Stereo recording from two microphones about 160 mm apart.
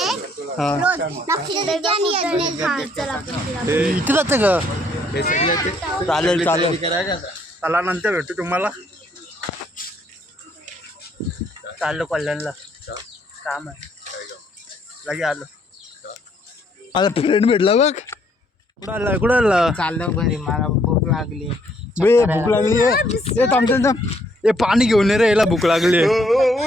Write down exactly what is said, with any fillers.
इथे जाते का? चालेल चालेल, चला नंतर भेटू तुम्हाला. चाललो कल्याणला, काम आहे, लगे आलो. माझा फ्रेंड भेटला बघ. कुठं आला कुठं आला? चाललो घरी, मला भूक लागली. भूक लागली आहे, हे पाणी घेऊन ये रे, याला भूक लागली.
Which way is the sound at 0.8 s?
10° right (ahead or behind).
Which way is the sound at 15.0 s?
5° right (ahead or behind).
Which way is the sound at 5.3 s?
55° left (ahead or behind).